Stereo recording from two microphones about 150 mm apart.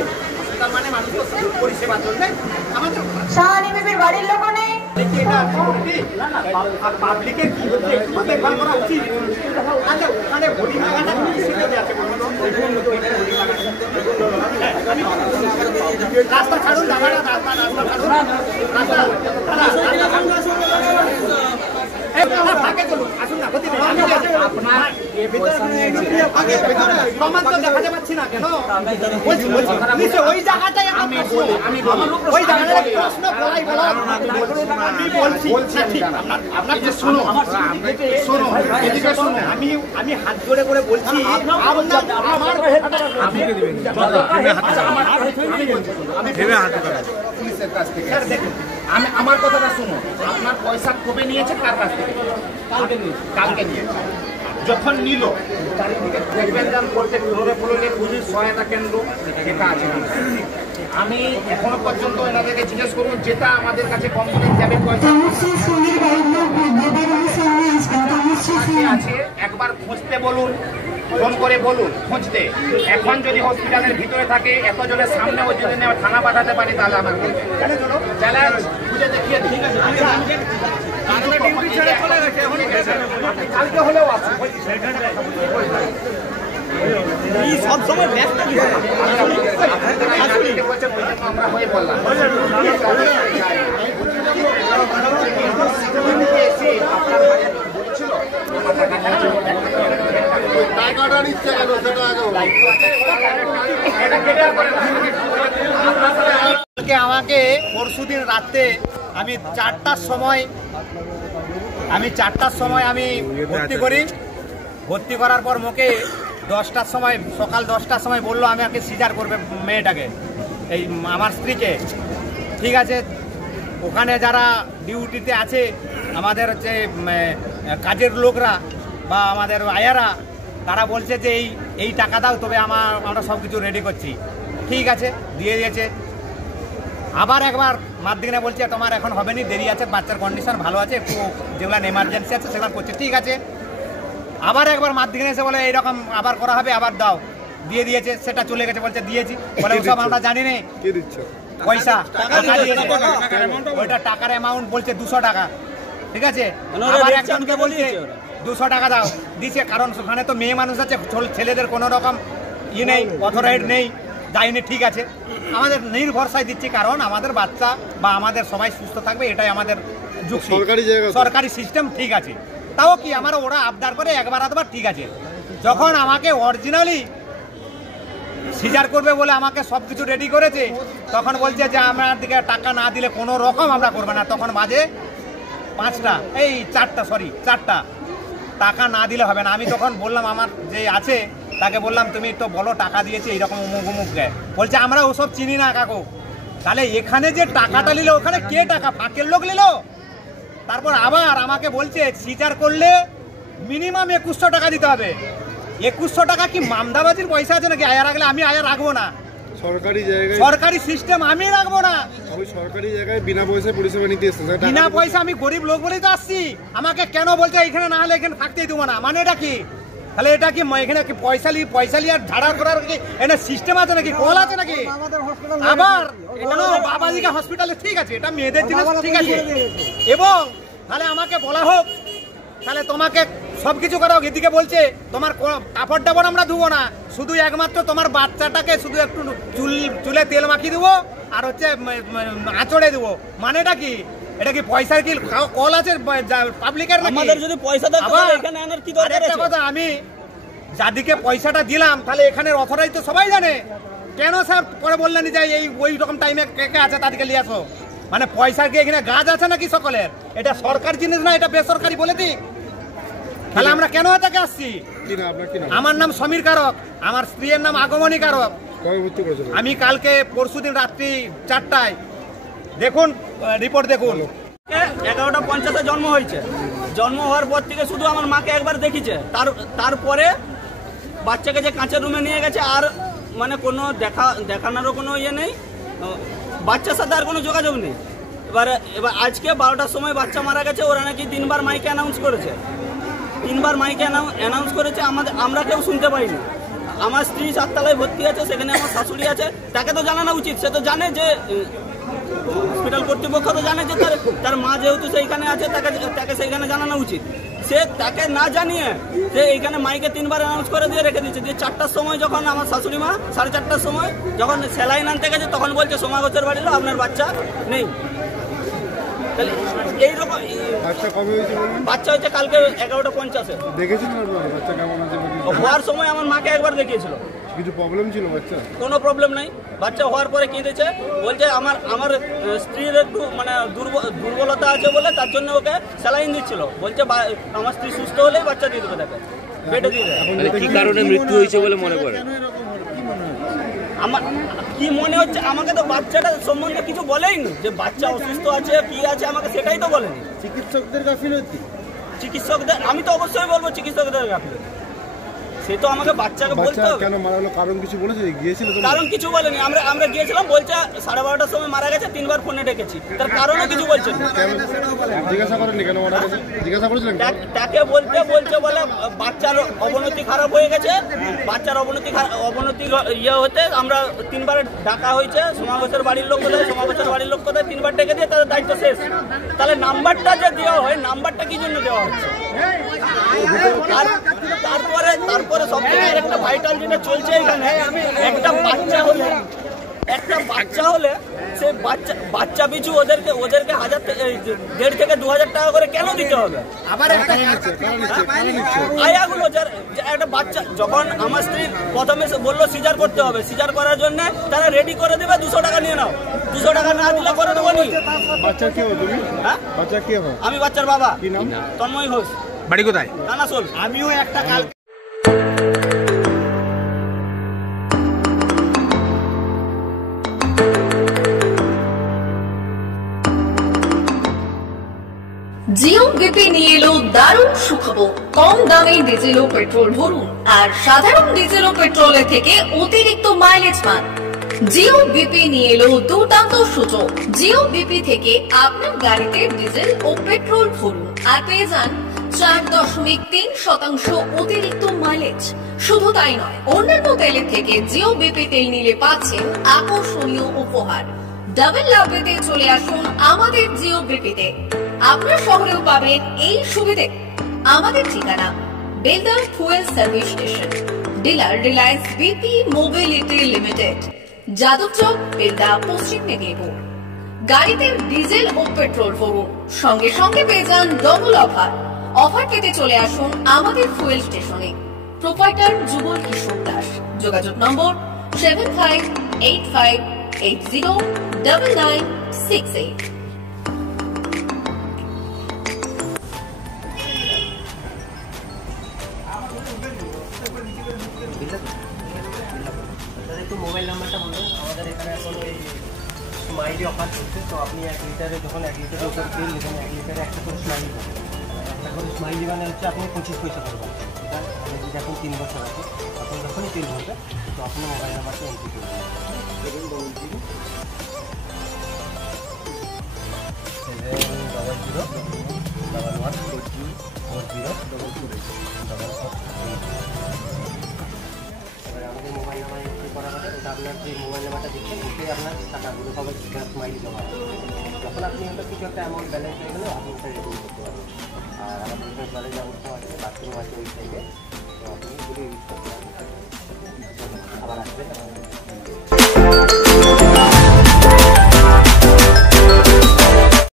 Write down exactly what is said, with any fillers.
মানে মানুষ তো পরিষেবার জন্য আমাদের শাহনিবির বাড়ির লোক নেই দেখি এটা না না পাবলিকের কি হচ্ছে একটু দেখভাল করা উচিত। আচ্ছা ওখানে ভোটিং লাগাটা কি সিস্টেমে আছে বলুন? রাস্তা ছাড়ুন দাদারা, রাস্তা রাস্তা ছাড়ুন, রাস্তা রাস্তা ফাঁকে চলুন, আসুন না গতি নেই। আপনার এ ভিতরে আগে ভিতরে প্রমাণ তো দেখাতে পাচ্ছি না কেন? বলছি বলছি নিচে ওই জায়গাটাই আমি বলি আমি বলি ওই জায়গাটায় প্রশ্ন বলাই বলা আমি বলছি ঠিক। আপনার আপনার যে শুনো শুনো এদিকে শুনো, আমি আমি হাত জোড়ে করে বলছি আপনার আমার আপনি দিবেন আমি হাত আমি ভেবে হাত ধরে পুলিশের কাছ থেকে। স্যার দেখুন আমি আমার কথাটা শুনুন, আপনার পয়সা কবে নিয়েছে কার কাছ থেকে? কালকে নিয়েছে। কালকে নিয়েছে যখন নিল চারিদিকে দেখবেন যান করতে ফ্লোরে ফ্লোরে পুলিশ সহায়তা কেন্দ্র এটা আছে। আমি এখনো পর্যন্ত এনাদেরকে জিজ্ঞেস করবো যেটা আমাদের কাছে কমপ্লেন যাবে পয়সা আছে একবার খুঁজতে বলুন, ফোন করে বলুন খুঁজতে। এখন যদি হসপিটালের ভিতরে থাকে এত জনের সামনে ওই জন্য থানা পাঠাতে পারি তাহলে আমাকে চ্যালেঞ্জ খুঁজে দেখিয়ে ঠিক আছে। কালকে হলেও আছে সব সময় ব্যস্ত আমরা হয়ে বললাম আমাকে পরশুদিন রাতে আমি চারটার সময় আমি চারটার সময় আমি ভর্তি করি। ভর্তি করার পর মোকে দশটার সময় সকাল দশটার সময় বললো আমি আগে সিজার করবে মেয়েটাকে, এই আমার স্ত্রীকে। ঠিক আছে, ওখানে যারা ডিউটিতে আছে আমাদের হচ্ছে কাজের লোকরা বা আমাদের আয়ারা তারা বলছে যে এই এই টাকা দাও তবে আমার আমরা সব কিছু রেডি করছি। ঠিক আছে দিয়ে দিয়েছে। আবার একবার মাধ্যমিকে বলছে তোমার এখন হবে না, দেরি আছে, বাচ্চার কন্ডিশন ভালো আছে, একটু যেগুলো এমার্জেন্সি আছে সেগুলো করছে। ঠিক আছে, আবার একবার মাধ্যমিকে এসে বলে এইরকম আবার করা হবে, আবার দাও, দিয়ে দিয়েছে। সেটা চলে গেছে বলছে দিয়েছি, বলে ওসব আমরা জানি না পয়সা ওইটা টাকার অ্যামাউন্ট বলছে দুশো টাকা। ঠিক আছে, আবার একজনকে বলছে দুশো টাকা দাও, দিচ্ছে। কারণ ওখানে তো মেয়ে মানুষ আছে, ছেলেদের কোনো রকম ই নেই, অথরাইড নেই, যায়নি। ঠিক আছে, আমাদের নির্ভরসায় দিচ্ছি কারণ আমাদের বাচ্চা বা আমাদের সবাই সুস্থ থাকবে, এটাই আমাদের যুক্তি, সরকারি সিস্টেম। ঠিক আছে, তাও কি আমার ওরা আবদার করে একবার আধবার। ঠিক আছে, যখন আমাকে অরিজিনালি সিজার করবে বলে আমাকে সব কিছু রেডি করেছে তখন বলছে যে আমার দিকে টাকা না দিলে কোনো রকম আমরা করবো না। তখন বাজে পাঁচটা এই চারটা সরি চারটা টাকা না দিলে হবে না। আমি তখন বললাম আমার যে আছে তাকে বললাম তুমি তো বলো টাকা দিয়েছে এইরকম অমুক অমুক দেয়, বলছে আমরা ওসব চিনি না কাকু। তাহলে এখানে যে টাকাটা নিল ওখানে কে টাকা ফাঁকের লোক নিল? তারপর আবার আমাকে বলছে সিজার করলে মিনিমাম একুশশো টাকা দিতে হবে। একুশশো টাকা কি মামদাবাজির পয়সা আছে নাকি? আয়া রাখলে আমি আয়া রাখবো না, সরকারি জায়গায় সরকারি সিস্টেম আমি রাখবো না। আমি সরকারি জায়গায় বিনা পয়সায় পরিষেবা নিতে এসেছি, বিনা পয়সা। আমি গরিব লোক বলেই তো আসছি, আমাকে কেন বলছে এখানে না হলে এখানে থাকতেই দেবো না? মানে এটা কি? তাহলে এটা কি এখানে কি পয়সা লি পয়সা লি আর ঝাড়া করার কি এখানে সিস্টেম আছে নাকি? কল আছে নাকি? আবার কোনো বাবাজিকে হসপিটালে ঠিক আছে, এটা মেয়েদের জিনিস ঠিক আছে। এবং তাহলে আমাকে বলা হোক তাহলে তোমাকে সব কিছু করা হোক, এদিকে বলছে তোমার কাপড় টাপড় আমরা ধুবো না, শুধু একমাত্র তোমার বাচ্চাটাকে শুধু একটু চুল চুলে তেল মাখিয়ে দেবো আর হচ্ছে আঁচড়ে দেবো। মানেটা কি? এটা কি পয়সার কি কল আছে পাবলিকের? আমাদের যদি পয়সা দেয় এখানে আনার কি দরকার আছে? কথা আমি যাদিকে পয়সাটা দিলাম তাহলে এখানের অথরাইজ তো সবাই জানে, কেন স্যার পরে বললেন যে এই ওই রকম টাইমে কে কে আছে তাদেরকে নিয়ে আসো? মানে পয়সার কি এখানে গাছ আছে নাকি সকলের? এটা সরকারি জিনিস না, এটা বেসরকারি বলে দিক। তাহলে আমরা কেন এটাকে আসছি? আমার নাম সমীর কারক, আমার স্ত্রীর নাম আগমনী কারক। আমি কালকে পরশুদিন রাত্রি চারটায় দেখুন রিপোর্ট দেখুন। এগারোটা পঞ্চাশে জন্ম হয়েছে, জন্ম হওয়ার পর থেকে শুধু আমার মাকে একবার দেখিছে, তার তারপরে বাচ্চাকে যে কাঁচের রুমে নিয়ে গেছে আর মানে কোনো দেখা দেখানোরও কোনো ইয়ে নেই, বাচ্চার সাথে আর কোনো যোগাযোগ নেই। এবার এবার আজকে বারোটার সময় বাচ্চা মারা গেছে, ওরা নাকি তিনবার মাইকে অ্যানাউন্স করেছে, তিনবার মাইকে অ্যানাউন্স করেছে, আমাদের আমরা কেউ শুনতে পাইনি। আমার স্ত্রী সাততলায় ভর্তি আছে, সেখানে আমার শাশুড়ি আছে, তাকে তো জানানো উচিত। সে তো জানে যে হসপিটাল কর্তৃপক্ষ তো জানে যে তার তার মা যেহেতু সেইখানে আছে, তাকে তাকে সেইখানে জানানো উচিত। সে তাকে না জানিয়ে সে এইখানে মাইকে তিনবার অ্যানাউন্স করে দিয়ে রেখে দিচ্ছে। দিয়ে চারটার সময় যখন আমার শাশুড়ি মা সাড়ে চারটার সময় যখন স্যালাইন আনতে গেছে, তখন বলছে সোমা ঘোষের বাড়ির আপনার বাচ্চা নেই। তাহলে এইরকম বাচ্চা হচ্ছে কালকে এগারোটা পঞ্চাশে হওয়ার সময় আমার মাকে একবার দেখিয়েছিল। কিছু প্রবলেম ছিল বাচ্চা? কোনো প্রবলেম নাই। বাচ্চা হওয়ার পরে কেঁদেছে, বলছে আমার আমার স্ত্রীর একটু মানে দুর্বলতা আছে বলে তার জন্য ওকে স্যালাইন দিচ্ছিল। বলছে আমার স্ত্রী সুস্থ হলেই বাচ্চা দিয়ে দেবে, তাকে পেটে দিয়ে দেবে। কি কারণে মৃত্যু হয়েছে বলে মনে করে? আমার কি মনে হচ্ছে, আমাকে তো বাচ্চাটা সম্বন্ধে কিছু বলেইনি, যে বাচ্চা অসুস্থ আছে কি আছে আমাকে সেটাই তো বলেনি। চিকিৎসকদের গাফিলতি? চিকিৎসকদের আমি তো অবশ্যই বলবো চিকিৎসকদের গাফিলতি। সে তো আমাকে বাচ্চাকে বলতে হবে। কেন মারা হলো কারণ কিছু বলেছে? গিয়েছিল তো? কারণ কিছু বলেনি। আমরা আমরা গিয়েছিলাম, বলছে সাড়ে বারোটার সময় মারা গেছে, তিনবার ফোনে ডেকেছি, তার কারণও কিছু বলছে না। জিজ্ঞাসা করেননি কেন মারা গেছে? জিজ্ঞাসা করেছিলেন? তাকে বলতে বলছে বলে বাচ্চার অবনতি খারাপ হয়ে গেছে, বাচ্চার অবনতি অবনতি ইয়ে হতে আমরা তিনবার ডাকা হয়েছে। সোমা ঘোষের বাড়ির লোক কোথায়, সোমা ঘোষের বাড়ির লোক কোথায়, তিনবার ডেকে দিয়ে তাদের দায়িত্ব শেষ। তাহলে নাম্বারটা যে দেওয়া হয়, নাম্বারটা কি জন্য দেওয়া হচ্ছে? তারপরে তারপরে সব থেকে একটা ভাইটাল যেটা চলছে এখানে, একটা বাচ্চা হলে একটা বাচ্চা হলে সে বাচ্চা বাচ্চা পিছু ওদেরকে ওদেরকে হাজার দেড় থেকে দু হাজার টাকা করে কেন দিতে হবে? আবার একটা আয়াগুলো যার একটা বাচ্চা, যখন আমার স্ত্রী প্রথমে বললো সিজার করতে হবে, সিজার করার জন্য তারা রেডি করে দেবে, দুশো টাকা নিয়ে নাও, দুশো টাকা না দিলে করে দেবো নি। বাচ্চা কি হবে তুমি? হ্যাঁ বাচ্চা কি হবে? আমি বাচ্চার বাবা। কি নাম? তন্ময় ঘোষ। বাড়ি কোথায়? কানাসোল। আমিও একটা কাল জিও গেপে নিয়ে এলো দারুণ সুখবর। কম দামে ডিজেল ও পেট্রোল ভরুন আর সাধারণ ডিজেল ও পেট্রোলের থেকে অতিরিক্ত মাইলেজ পান। জিও বিপি নিয়ে এলো দুর্দান্ত সুযোগ। জিও বিপি থেকে আপনার গাড়িতে ডিজেল ও পেট্রোল ভরুন আর পেয়ে যান চার দশমিক তিন শতাংশ অতিরিক্ত মাইলেজ। শুধু তাই নয়, অন্যান্য তেলের থেকে জিও বিপি তেল নিলে পাচ্ছেন আকর্ষণীয় উপহার। ডাবল লাভ পেতে চলে আসুন আমাদের জিও বিপিতে। আপনার শহরেও পাবেন এই সুবিধে। আমাদের ঠিকানা Belda fuel service station, dealer Reliance BP mobility limited, Jadabchak, Belda, পশ্চিম মেদিনীপুর। গাড়িতে ডিজেল ও পেট্রোল ভরুন, সঙ্গে সঙ্গে পেয়ে যান ডবল অফার। অফার পেতে চলে আসুন আমাদের ফুয়েল স্টেশনে। প্রোপাইটার যুগল কিশোর দাস। যোগাযোগ নম্বর seven five eight five eight zero double nine six eight. একটু মোবাইল নাম্বারটা বলুন। আমাদের এখানে এখন ওই স্মাইলি অফার চলছে, তো আপনি এক লিটারে যখন এক লিটারের উপর তেল নেবেন, এক লিটারে একটা করে স্মাইলি পাবেন। একটা করে স্মাইলি মানে হচ্ছে আপনি পঁচিশ পয়সা করবেন। এটা আপনি যদি এখন তিন বছর আছে, তখন যখনই তেল ভরবে তো আপনার মোবাইল নাম্বারটা এন্ট্রি করবেন। Seven double zero seven double zero double one four zero four zero double two double four. আমাদের মোবাইল নাম্বার এন্ট্রি করা হবে, ওটা আপনার যে মোবাইল নাম্বারটা দিচ্ছেন ওটাই আপনার টাকাগুলো সবাই স্মাইলি জমা হবে। যখন আপনি ওটা কিছু একটা অ্যামাউন্ট ব্যালেন্স হয়ে গেলে আপনি ওটা রিডিম করতে পারবেন। আর আমাদের এখানে জলের ব্যবস্থা আছে, বাথরুম আছে ওই সাইডে, তো আপনি এগুলো ইউজ করতে পারবেন। আবার আসবেন।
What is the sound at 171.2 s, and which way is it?
A man's voice, 45° left (ahead or behind).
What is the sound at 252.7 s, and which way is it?
A man's voice, 40° left (ahead or behind).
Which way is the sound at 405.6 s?
40° left (ahead or behind).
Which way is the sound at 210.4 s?
45° left (ahead or behind).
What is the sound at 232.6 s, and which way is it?
A man's voice, 5° left (ahead or behind).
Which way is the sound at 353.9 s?
40° left (ahead or behind).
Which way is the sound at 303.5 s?
Centre (ahead or behind).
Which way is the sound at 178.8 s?
40° left (ahead or behind).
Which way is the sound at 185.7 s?
45° left (ahead or behind).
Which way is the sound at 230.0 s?
35° left (ahead or behind).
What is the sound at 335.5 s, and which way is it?
Speech, 5° left (ahead or behind).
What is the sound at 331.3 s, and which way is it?
Speech, 35° left (ahead or behind).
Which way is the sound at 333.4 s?
Centre (ahead or behind).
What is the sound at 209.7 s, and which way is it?
Speech, 90° left.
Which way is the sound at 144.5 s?
45° left (ahead or behind).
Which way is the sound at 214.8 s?
45° left (ahead or behind).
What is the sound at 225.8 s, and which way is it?
A man's voice, 40° left (ahead or behind).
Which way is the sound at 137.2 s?
40° left (ahead or behind).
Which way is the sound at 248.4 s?
40° right (ahead or behind).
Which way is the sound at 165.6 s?
45° left (ahead or behind).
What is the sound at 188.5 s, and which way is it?
A man's voice, 40° left (ahead or behind).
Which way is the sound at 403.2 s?
40° left (ahead or behind).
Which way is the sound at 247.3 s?
45° right (ahead or behind).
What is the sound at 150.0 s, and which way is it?
A man's voice, 45° left (ahead or behind).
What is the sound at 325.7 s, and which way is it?
A man's voice, 5° left (ahead or behind).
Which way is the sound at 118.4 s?
5° left (ahead or behind).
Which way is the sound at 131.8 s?
45° left (ahead or behind).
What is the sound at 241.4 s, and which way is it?
A man's voice, 5° left (ahead or behind).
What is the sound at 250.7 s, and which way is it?
A man's voice, 45° left (ahead or behind).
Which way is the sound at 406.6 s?
Centre (ahead or behind).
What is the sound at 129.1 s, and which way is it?
Speech, 45° left (ahead or behind).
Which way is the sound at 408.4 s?
65° left (ahead or behind).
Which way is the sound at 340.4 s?
60° left (ahead or behind).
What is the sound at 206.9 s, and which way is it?
Speech, 45° left (ahead or behind).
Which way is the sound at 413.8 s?
15° left (ahead or behind).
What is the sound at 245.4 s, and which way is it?
A man's voice, 40° left (ahead or behind).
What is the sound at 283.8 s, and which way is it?
Speech, 5° left (ahead or behind).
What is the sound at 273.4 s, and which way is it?
A man's voice, 45° left (ahead or behind).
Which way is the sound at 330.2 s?
35° left (ahead or behind).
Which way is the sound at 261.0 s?
40° left (ahead or behind).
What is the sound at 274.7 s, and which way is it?
A man's voice, 5° left (ahead or behind).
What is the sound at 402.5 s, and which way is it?
Speech, 10° left (ahead or behind).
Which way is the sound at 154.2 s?
40° left (ahead or behind).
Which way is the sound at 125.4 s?
45° left (ahead or behind).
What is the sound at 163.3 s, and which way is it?
A man's voice, 45° left (ahead or behind).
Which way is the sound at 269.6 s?
45° left (ahead or behind).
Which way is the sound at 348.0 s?
40° left (ahead or behind).